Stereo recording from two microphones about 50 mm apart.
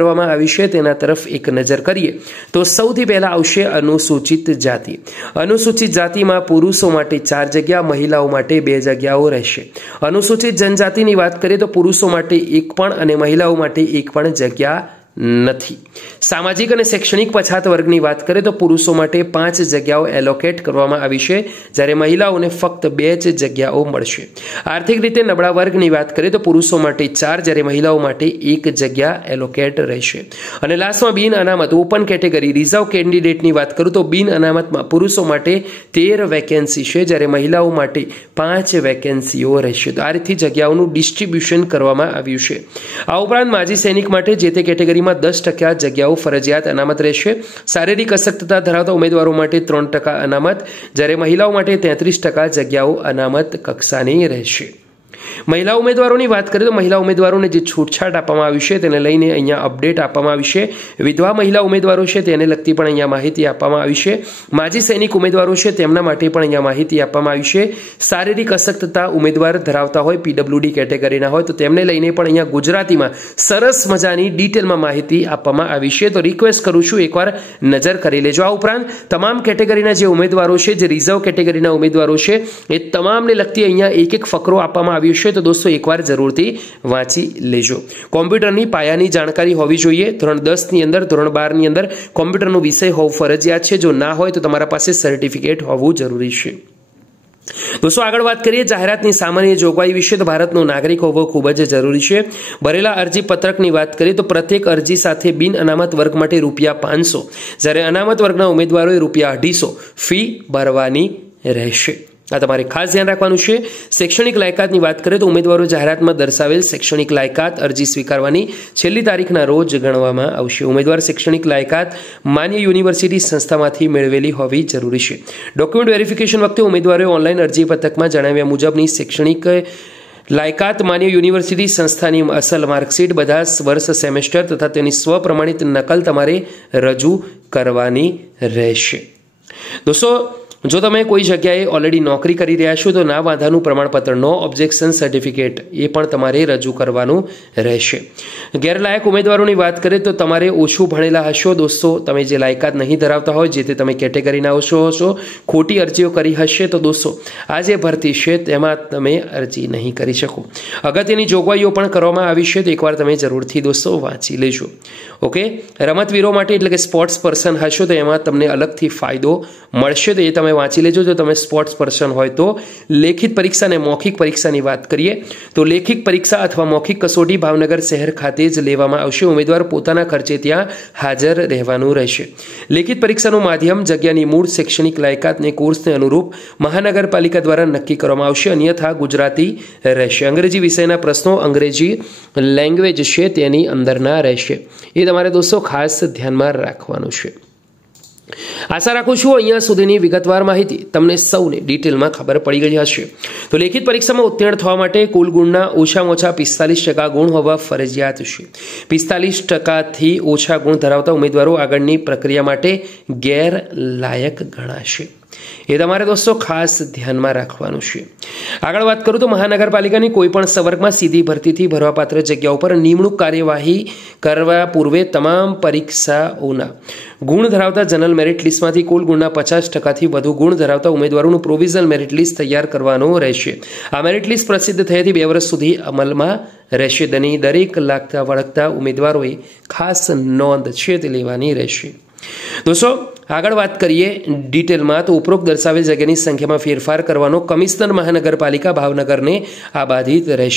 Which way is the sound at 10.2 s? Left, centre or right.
Left.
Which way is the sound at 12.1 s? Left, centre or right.
Left.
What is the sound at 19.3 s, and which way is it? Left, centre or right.
Speech, left.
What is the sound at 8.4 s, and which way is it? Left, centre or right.
Speech, left.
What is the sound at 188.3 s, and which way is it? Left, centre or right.
Speech, centre.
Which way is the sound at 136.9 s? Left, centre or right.
Left.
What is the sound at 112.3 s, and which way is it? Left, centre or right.
A man's voice, left.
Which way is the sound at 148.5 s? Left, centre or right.
Left.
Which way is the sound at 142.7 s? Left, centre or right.
Left.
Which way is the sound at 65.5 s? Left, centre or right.
Left.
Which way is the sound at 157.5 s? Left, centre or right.
Left.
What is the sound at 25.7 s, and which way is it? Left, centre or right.
Speech, centre.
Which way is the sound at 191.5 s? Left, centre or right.
Centre.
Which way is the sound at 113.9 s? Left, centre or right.
Left.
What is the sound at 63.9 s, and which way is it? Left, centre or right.
Speech, left.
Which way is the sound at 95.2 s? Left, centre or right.
Left.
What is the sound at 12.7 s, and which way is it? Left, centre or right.
Speech, left.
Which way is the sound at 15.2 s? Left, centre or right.
Centre.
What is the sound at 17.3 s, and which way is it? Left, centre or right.
Speech, left.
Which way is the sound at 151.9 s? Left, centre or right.
Centre.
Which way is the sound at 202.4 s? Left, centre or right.
Centre.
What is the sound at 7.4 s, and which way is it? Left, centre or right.
A man's voice, left.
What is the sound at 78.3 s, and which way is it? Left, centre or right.
Speech, left.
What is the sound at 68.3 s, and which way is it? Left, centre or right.
Speech, left.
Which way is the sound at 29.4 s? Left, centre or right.
Left.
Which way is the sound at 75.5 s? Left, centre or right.
Left.